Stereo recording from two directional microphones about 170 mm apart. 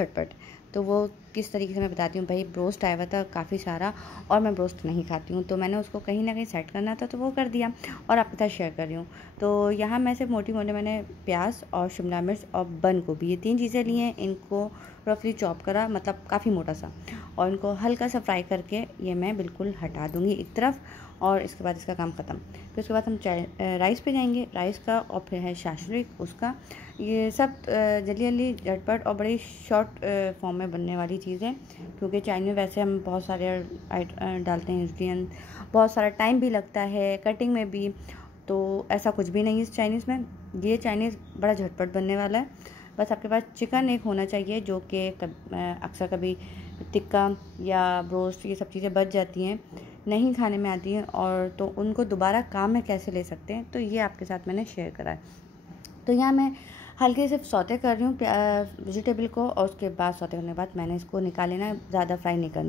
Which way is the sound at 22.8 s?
10° left (ahead or behind).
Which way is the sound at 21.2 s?
10° left (ahead or behind).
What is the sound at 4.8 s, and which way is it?
A woman's voice, 25° left (ahead or behind).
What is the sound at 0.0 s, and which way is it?
A woman's voice, 20° left (ahead or behind).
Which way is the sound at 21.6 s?
20° left (ahead or behind).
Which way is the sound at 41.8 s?
15° left (ahead or behind).